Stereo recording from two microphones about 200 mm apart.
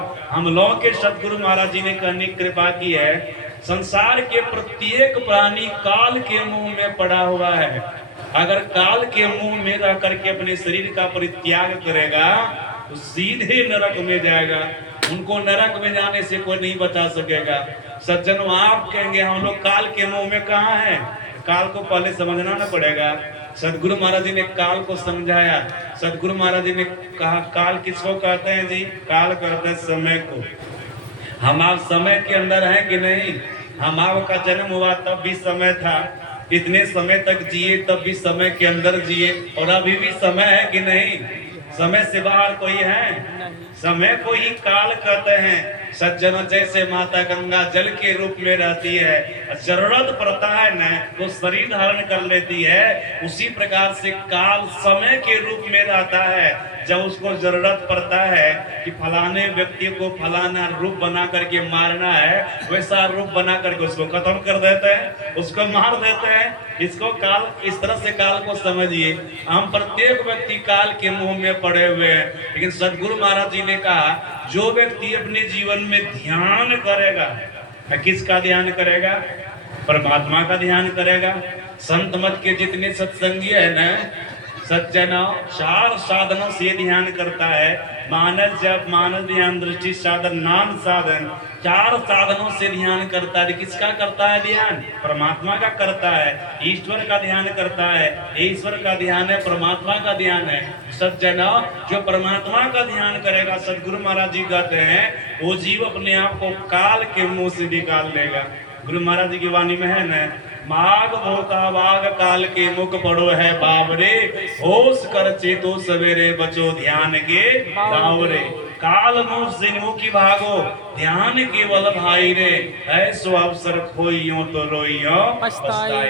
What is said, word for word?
हम लोगों के सतगुरु महाराज जी ने कहने की कृपा की है, संसार के प्रत्येक प्राणी काल के मुंह में पड़ा हुआ है। अगर काल के मुंह में रह करके अपने शरीर का परित्याग करेगा तो सीधे नरक में जाएगा। उनको नरक में जाने से कोई नहीं बचा सकेगा। सज्जनों, आप कहेंगे हम लोग काल के मुंह में कहाँ हैं? काल को पहले समझना ना पड़ेगा। सतगुरु महाराज जी ने काल को समझाया। सतगुरु महाराज जी ने कहा काल किसको कहते हैं जी? काल कहते हैं समय को। हम आप समय के अंदर हैं कि नहीं? हम आपका जन्म हुआ तब भी समय था, इतने समय तक जिए तब भी समय के अंदर जिए, और अभी भी समय है कि नहीं? समय से बाहर कोई है? समय को ही काल कहते हैं। सज्जनों, जैसे माता गंगा जल के रूप में रहती है, जरूरत पड़ता है न तो शरीर धारण कर लेती है, उसी प्रकार से काल समय के रूप में रहता है। जब उसको जरूरत पड़ता है कि फलाने व्यक्ति को फलाना रूप बना करके मारना है, वैसा रूप बना करके उसको खत्म कर देते हैं, उसको मार देते हैं। इसको काल, इस तरह से काल को समझिए। हम प्रत्येक व्यक्ति काल के मुंह में पड़े हुए हैं, लेकिन सतगुरु महाराज जी ने कहा जो व्यक्ति अपने जीवन में ध्यान करेगा, किसका ध्यान करेगा? परमात्मा का ध्यान करेगा। संत मत के जितने सत्संगी है न सज्जनों, चार साधनों से ध्यान करता है। मानस जप, मानस ध्यान, दृष्टि साधन, नाम साधन, चार साधनों से ध्यान करता है। किसका करता है ध्यान? परमात्मा का करता है, ईश्वर का ध्यान करता है। ईश्वर का ध्यान है, परमात्मा का ध्यान है। सज्जनों, जो परमात्मा का ध्यान करेगा, सदगुरु महाराज जी कहते हैं, वो जीव अपने आप को काल के मुंह से निकाल लेगा। गुरु महाराज जी की वाणी में है न, माग भोका वाग काल के मुख पड़ो है बावरे, होश कर चेतो सवेरे बचो ध्यान के बावरे। काल मुख से मुखी भागो ध्यान केवल भाई रे, ऐसो अवसर खोइयो तो रोइयो पछताई।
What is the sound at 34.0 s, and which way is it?
A man's voice, 30° right (ahead or behind).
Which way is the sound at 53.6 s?
30° right (ahead or behind).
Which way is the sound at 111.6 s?
30° right (ahead or behind).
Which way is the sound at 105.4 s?
30° right (ahead or behind).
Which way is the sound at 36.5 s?
30° right (ahead or behind).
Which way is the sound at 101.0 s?
30° right (ahead or behind).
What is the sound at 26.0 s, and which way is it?
A man's voice, 30° right (ahead or behind).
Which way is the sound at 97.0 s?
30° right (ahead or behind).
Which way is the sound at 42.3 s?
30° right (ahead or behind).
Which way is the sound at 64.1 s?
30° right (ahead or behind).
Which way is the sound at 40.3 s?
30° right (ahead or behind).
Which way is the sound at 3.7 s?
30° right (ahead or behind).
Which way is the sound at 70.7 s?
30° right (ahead or behind).